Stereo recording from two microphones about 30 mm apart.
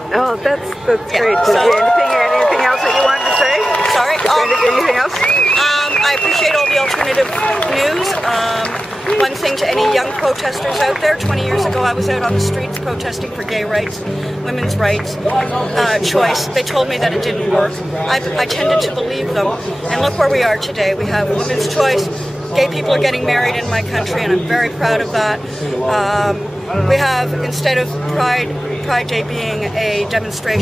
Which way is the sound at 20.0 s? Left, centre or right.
Centre.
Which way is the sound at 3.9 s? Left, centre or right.
Centre.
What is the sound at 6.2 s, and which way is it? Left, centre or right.
Speech, centre.